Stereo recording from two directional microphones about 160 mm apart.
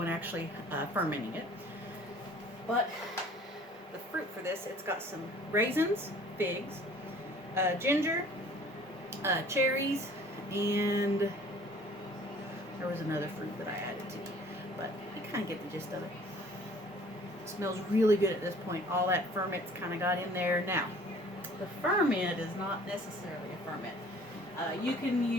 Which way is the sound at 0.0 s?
10° right (ahead or behind).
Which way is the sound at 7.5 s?
15° right (ahead or behind).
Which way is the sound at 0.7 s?
10° right (ahead or behind).